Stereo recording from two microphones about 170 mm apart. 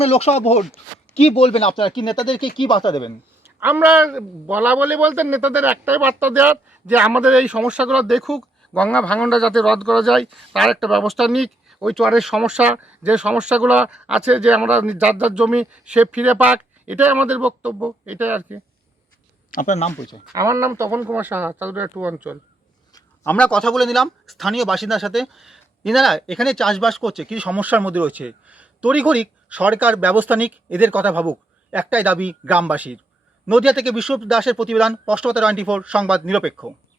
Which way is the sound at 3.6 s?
10° right (ahead or behind).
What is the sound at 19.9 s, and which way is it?
Speech, 20° left (ahead or behind).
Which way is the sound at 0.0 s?
35° left (ahead or behind).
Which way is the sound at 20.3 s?
20° right (ahead or behind).